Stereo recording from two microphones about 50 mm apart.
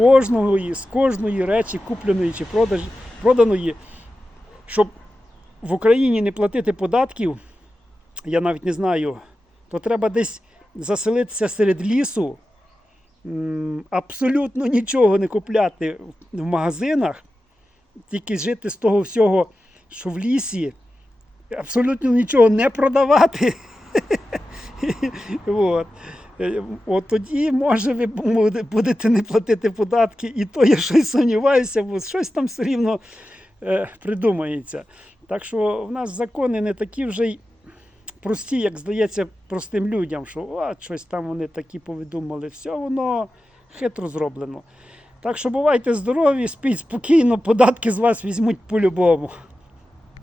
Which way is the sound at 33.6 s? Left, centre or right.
Right.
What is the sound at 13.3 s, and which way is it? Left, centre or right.
Speech, centre.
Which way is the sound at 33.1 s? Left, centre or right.
Right.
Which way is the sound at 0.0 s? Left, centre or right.
Centre.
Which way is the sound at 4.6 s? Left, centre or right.
Right.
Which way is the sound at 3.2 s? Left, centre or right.
Right.